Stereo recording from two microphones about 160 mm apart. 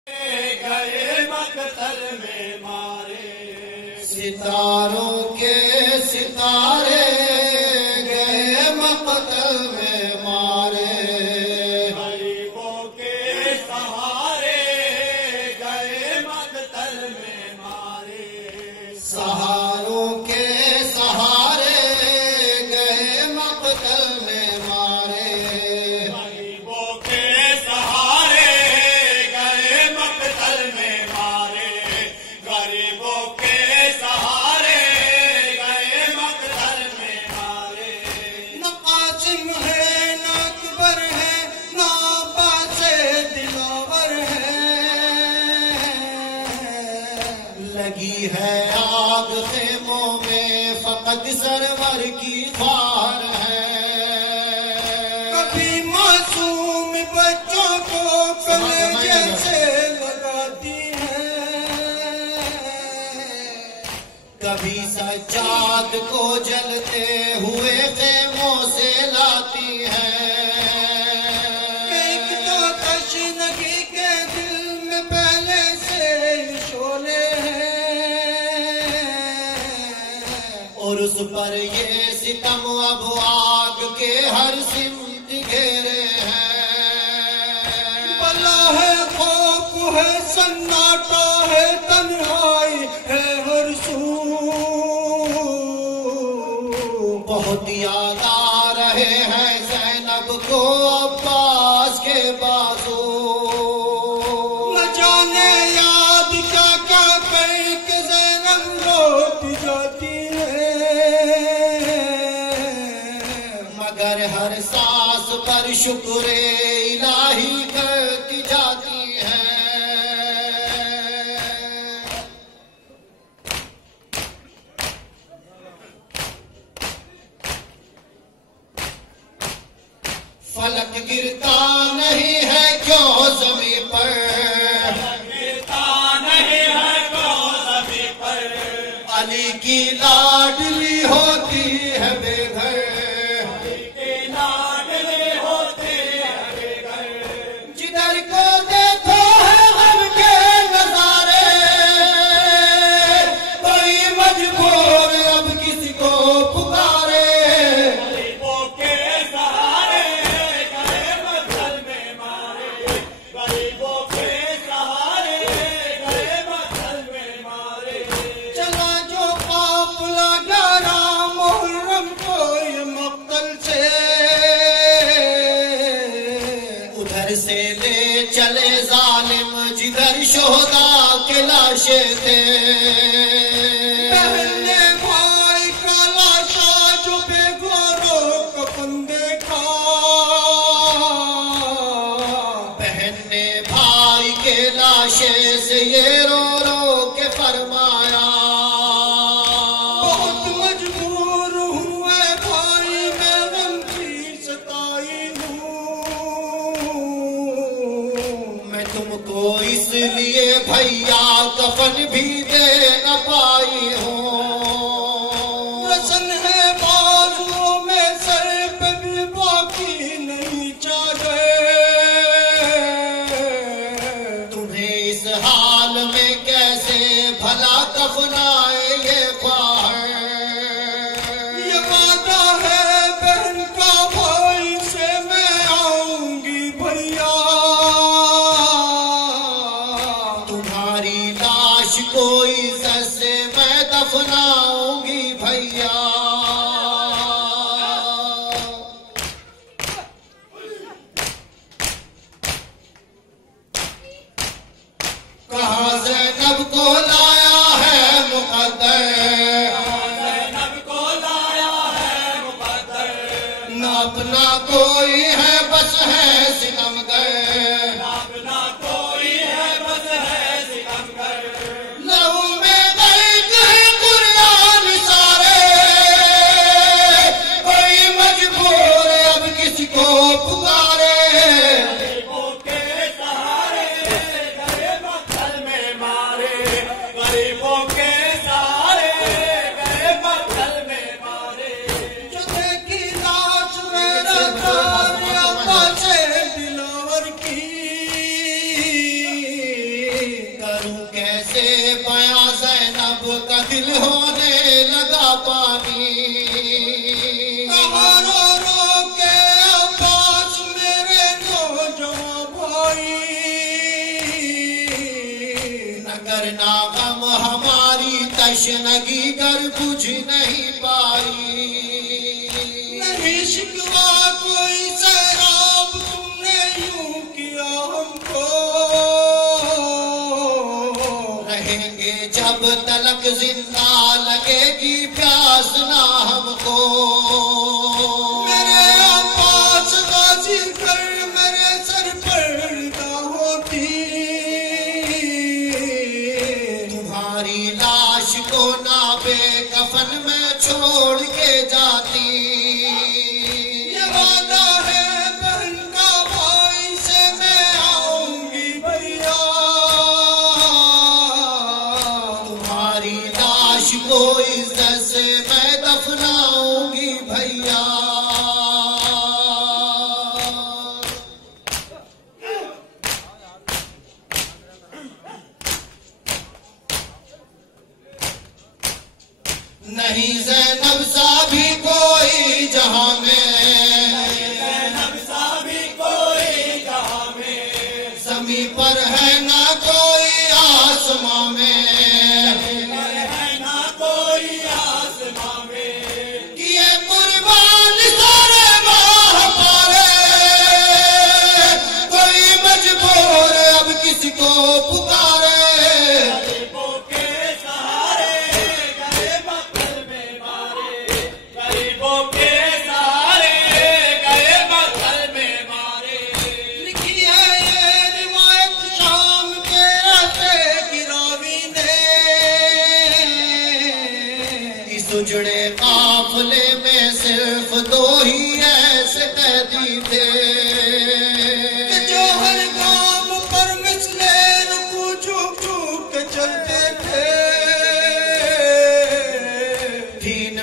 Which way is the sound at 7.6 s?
55° right (ahead or behind).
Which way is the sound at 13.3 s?
55° right (ahead or behind).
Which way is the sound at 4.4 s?
60° right (ahead or behind).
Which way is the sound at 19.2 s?
55° right (ahead or behind).